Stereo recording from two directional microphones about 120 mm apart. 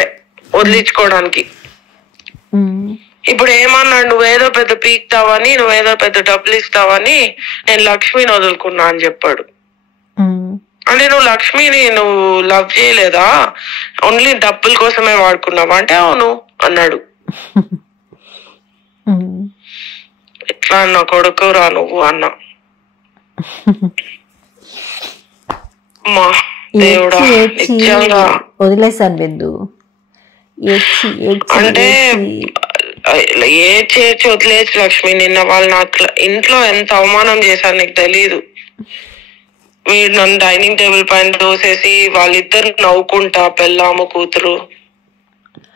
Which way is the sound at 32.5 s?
Centre (ahead or behind).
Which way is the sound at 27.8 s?
Centre (ahead or behind).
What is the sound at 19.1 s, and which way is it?
Speech, 15° right (ahead or behind).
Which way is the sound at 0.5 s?
5° right (ahead or behind).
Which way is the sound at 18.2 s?
15° right (ahead or behind).